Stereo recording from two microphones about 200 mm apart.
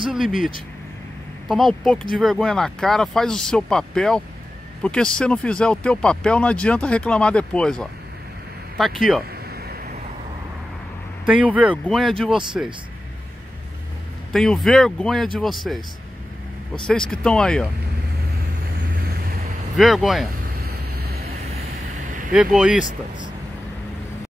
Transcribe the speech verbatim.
o limite. Tomar um pouco de vergonha na cara, faz o seu papel, porque se você não fizer o teu papel, não adianta reclamar depois, ó. Tá aqui, ó. Tenho vergonha de vocês. Tenho vergonha de vocês. Vocês que estão aí, ó. Vergonha. Egoístas.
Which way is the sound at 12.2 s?
5° right (ahead or behind).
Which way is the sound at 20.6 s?
50° right (ahead or behind).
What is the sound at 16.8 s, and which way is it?
Speech, 5° left (ahead or behind).